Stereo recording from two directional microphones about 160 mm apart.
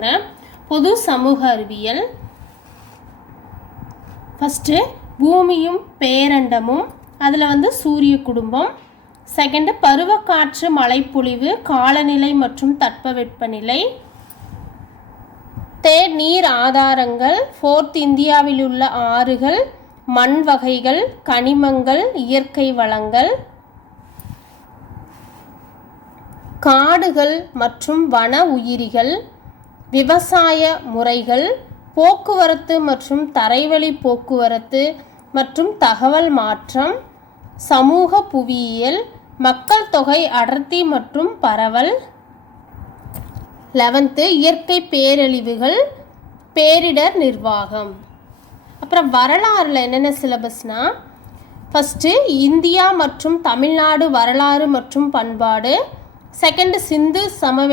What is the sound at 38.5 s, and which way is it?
A woman's voice, 25° left (ahead or behind).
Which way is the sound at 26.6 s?
25° left (ahead or behind).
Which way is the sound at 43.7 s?
20° left (ahead or behind).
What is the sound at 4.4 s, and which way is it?
A woman's voice, 40° left (ahead or behind).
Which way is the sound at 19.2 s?
25° left (ahead or behind).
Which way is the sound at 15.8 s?
25° left (ahead or behind).